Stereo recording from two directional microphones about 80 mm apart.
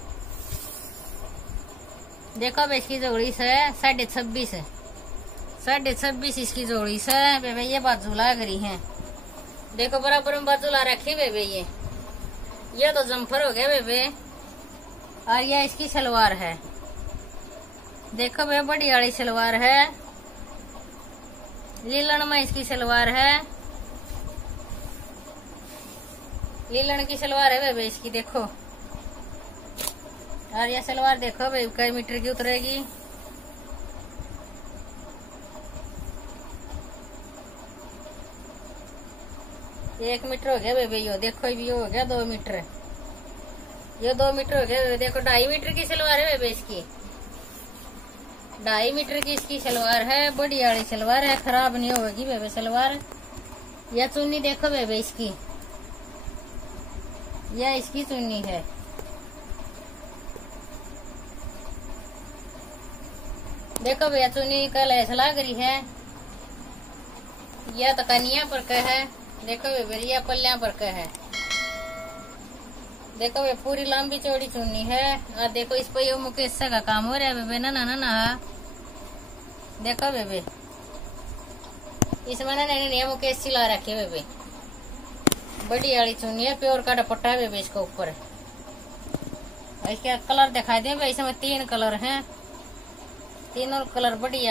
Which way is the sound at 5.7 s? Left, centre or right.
Centre.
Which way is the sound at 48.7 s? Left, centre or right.
Centre.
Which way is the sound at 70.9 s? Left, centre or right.
Centre.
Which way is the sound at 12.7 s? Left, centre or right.
Centre.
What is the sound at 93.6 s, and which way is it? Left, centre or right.
A woman's voice, centre.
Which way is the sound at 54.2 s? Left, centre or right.
Centre.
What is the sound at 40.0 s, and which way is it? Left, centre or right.
Speech, left.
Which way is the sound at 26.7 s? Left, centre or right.
Left.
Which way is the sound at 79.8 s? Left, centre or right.
Centre.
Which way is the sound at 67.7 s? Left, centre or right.
Centre.